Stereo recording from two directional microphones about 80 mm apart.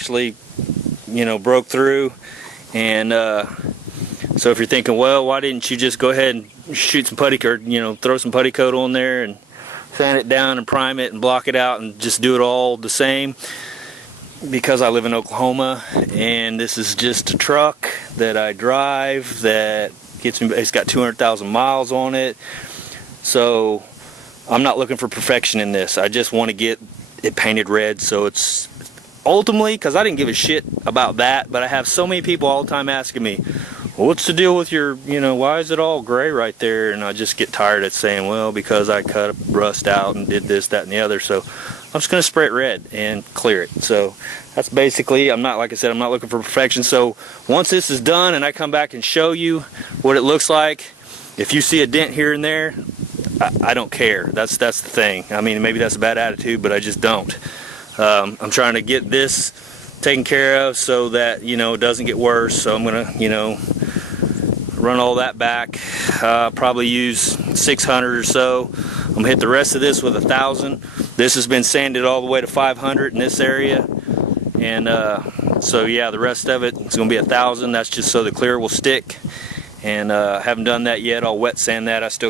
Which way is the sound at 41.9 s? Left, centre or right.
Centre.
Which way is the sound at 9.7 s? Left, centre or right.
Right.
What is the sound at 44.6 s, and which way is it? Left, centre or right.
Speech, right.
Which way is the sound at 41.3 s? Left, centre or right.
Right.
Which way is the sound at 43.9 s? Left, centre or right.
Right.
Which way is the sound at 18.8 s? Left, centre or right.
Centre.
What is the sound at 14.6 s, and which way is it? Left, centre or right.
Speech, centre.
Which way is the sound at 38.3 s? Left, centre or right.
Centre.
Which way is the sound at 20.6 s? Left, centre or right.
Centre.